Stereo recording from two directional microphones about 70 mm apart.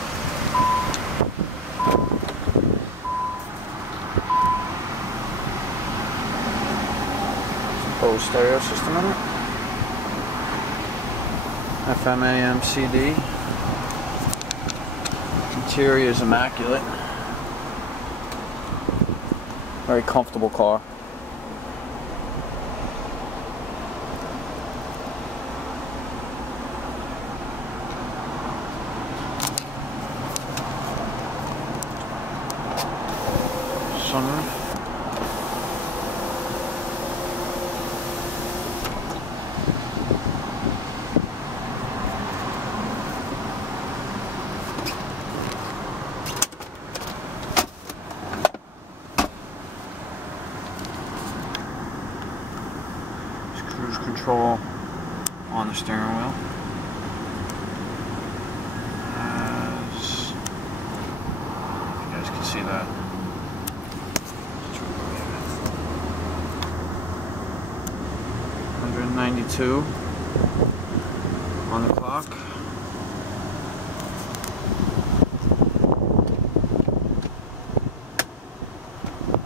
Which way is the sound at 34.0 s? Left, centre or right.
Right.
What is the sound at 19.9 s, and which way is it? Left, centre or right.
Speech, left.